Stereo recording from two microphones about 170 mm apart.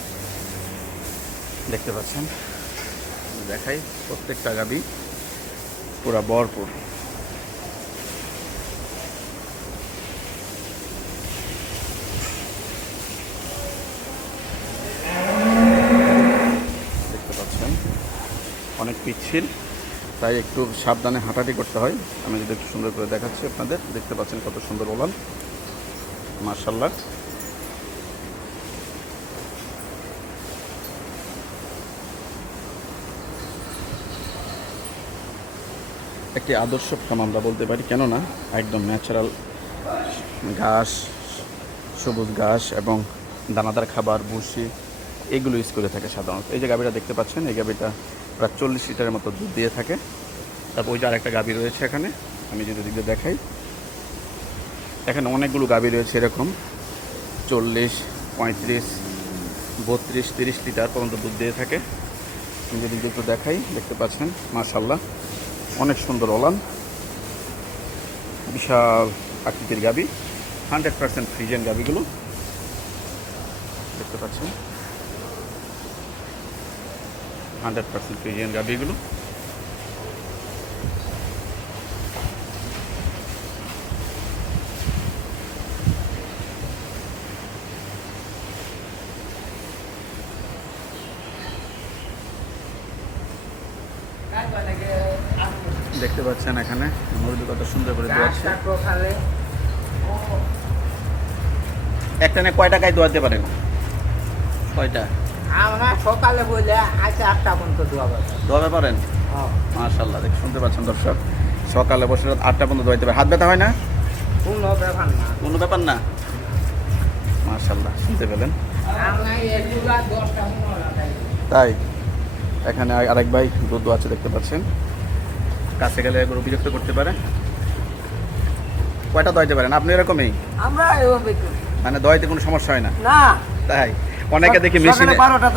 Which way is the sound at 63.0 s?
20° left (ahead or behind).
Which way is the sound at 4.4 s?
20° right (ahead or behind).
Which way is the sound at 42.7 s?
20° right (ahead or behind).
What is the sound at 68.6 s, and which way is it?
Speech, 15° left (ahead or behind).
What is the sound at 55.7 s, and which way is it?
Speech, 15° right (ahead or behind).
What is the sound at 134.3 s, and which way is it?
A man's voice, centre (ahead or behind).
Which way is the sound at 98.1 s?
20° right (ahead or behind).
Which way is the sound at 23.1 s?
15° right (ahead or behind).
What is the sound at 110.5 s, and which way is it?
A man's voice, 20° right (ahead or behind).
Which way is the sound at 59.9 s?
20° right (ahead or behind).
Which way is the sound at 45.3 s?
Centre (ahead or behind).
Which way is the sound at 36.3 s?
25° left (ahead or behind).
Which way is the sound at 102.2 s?
15° right (ahead or behind).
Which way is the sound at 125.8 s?
15° right (ahead or behind).